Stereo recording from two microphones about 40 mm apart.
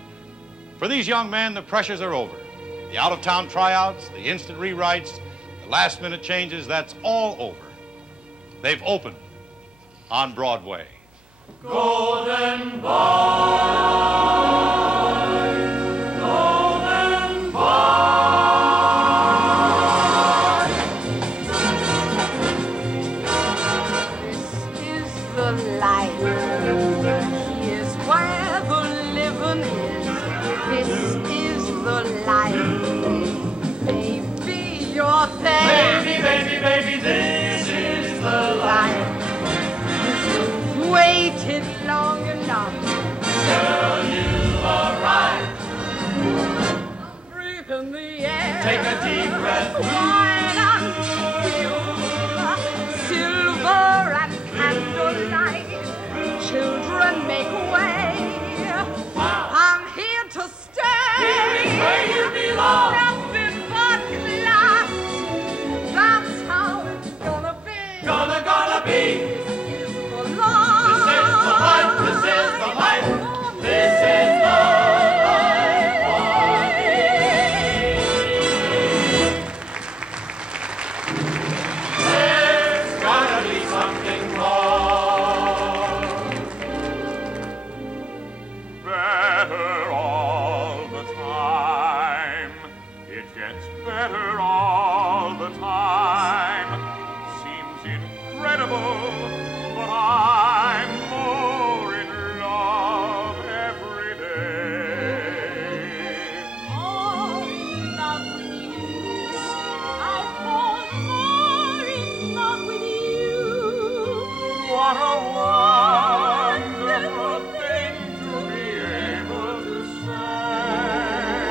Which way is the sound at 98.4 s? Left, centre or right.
Right.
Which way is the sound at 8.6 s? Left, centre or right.
Right.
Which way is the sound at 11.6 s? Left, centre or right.
Right.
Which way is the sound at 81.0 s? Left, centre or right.
Right.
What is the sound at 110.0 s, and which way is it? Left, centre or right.
Music, right.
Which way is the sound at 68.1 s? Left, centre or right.
Right.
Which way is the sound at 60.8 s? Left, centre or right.
Right.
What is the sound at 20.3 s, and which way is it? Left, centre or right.
Music, right.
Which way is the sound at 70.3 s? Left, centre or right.
Right.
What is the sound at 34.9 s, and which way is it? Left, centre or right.
Music, right.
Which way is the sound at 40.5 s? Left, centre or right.
Right.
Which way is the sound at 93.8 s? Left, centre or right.
Right.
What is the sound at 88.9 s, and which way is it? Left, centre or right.
Opera, right.